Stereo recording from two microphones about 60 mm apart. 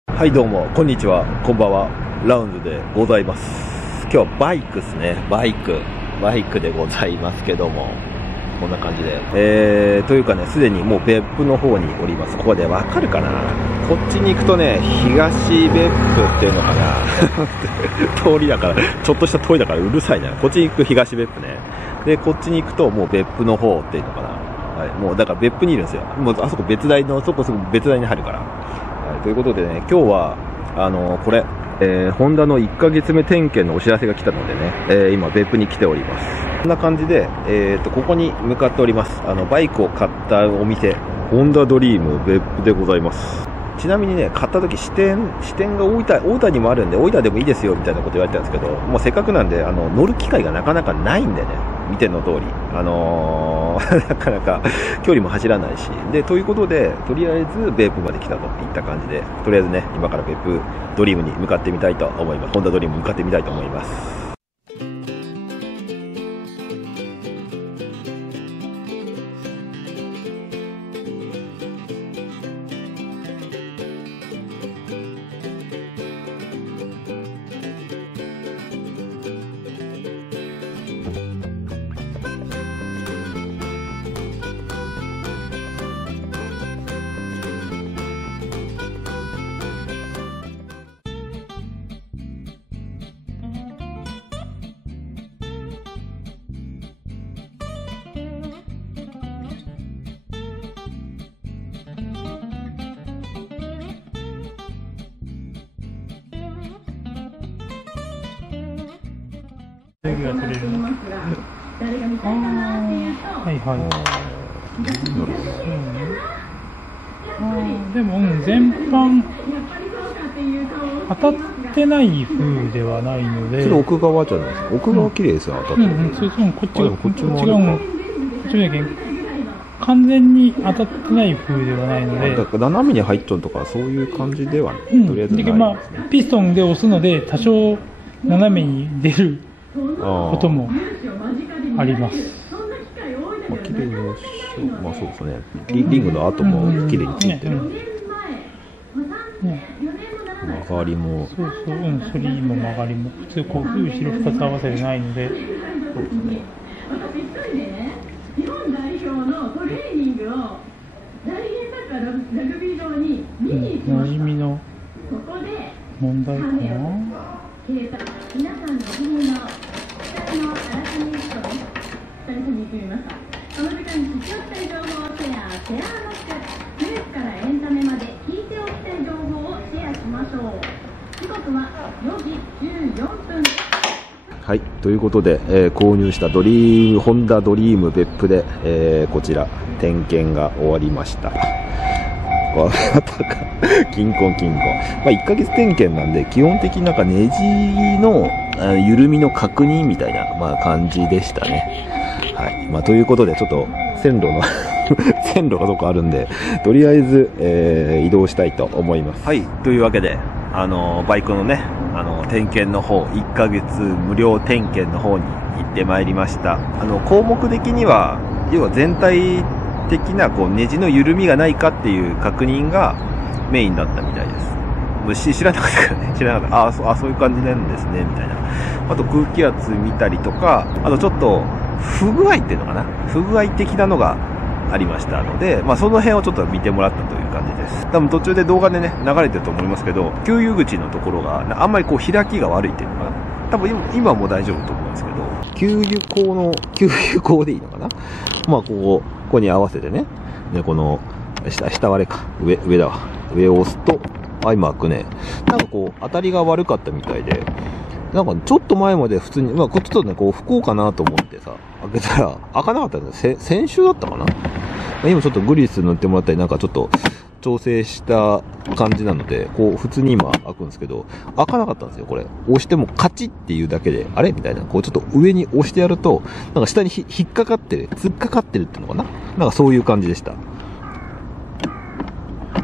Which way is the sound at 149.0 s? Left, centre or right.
Right.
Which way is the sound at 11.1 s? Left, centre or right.
Centre.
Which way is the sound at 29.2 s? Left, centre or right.
Right.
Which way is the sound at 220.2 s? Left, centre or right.
Centre.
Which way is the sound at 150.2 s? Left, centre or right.
Centre.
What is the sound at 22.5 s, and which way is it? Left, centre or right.
Speech, centre.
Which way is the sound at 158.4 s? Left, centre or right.
Right.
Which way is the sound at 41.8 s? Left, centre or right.
Centre.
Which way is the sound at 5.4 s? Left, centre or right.
Centre.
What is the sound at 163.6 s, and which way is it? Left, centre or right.
A woman's voice, right.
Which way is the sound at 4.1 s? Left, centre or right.
Centre.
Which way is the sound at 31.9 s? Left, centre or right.
Right.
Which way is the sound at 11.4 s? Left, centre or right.
Right.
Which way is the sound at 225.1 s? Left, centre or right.
Centre.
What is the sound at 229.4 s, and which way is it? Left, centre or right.
Speech, centre.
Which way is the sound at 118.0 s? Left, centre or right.
Right.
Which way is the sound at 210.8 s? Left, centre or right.
Right.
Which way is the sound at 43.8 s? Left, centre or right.
Centre.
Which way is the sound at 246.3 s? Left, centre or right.
Centre.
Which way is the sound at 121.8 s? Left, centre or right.
Right.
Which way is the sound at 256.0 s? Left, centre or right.
Centre.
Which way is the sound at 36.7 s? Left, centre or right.
Centre.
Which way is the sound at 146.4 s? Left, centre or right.
Right.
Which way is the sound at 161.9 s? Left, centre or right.
Right.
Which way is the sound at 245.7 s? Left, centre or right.
Right.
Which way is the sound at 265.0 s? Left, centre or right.
Centre.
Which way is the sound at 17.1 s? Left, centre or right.
Right.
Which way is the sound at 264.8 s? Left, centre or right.
Centre.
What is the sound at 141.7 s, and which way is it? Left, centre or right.
A man's voice, right.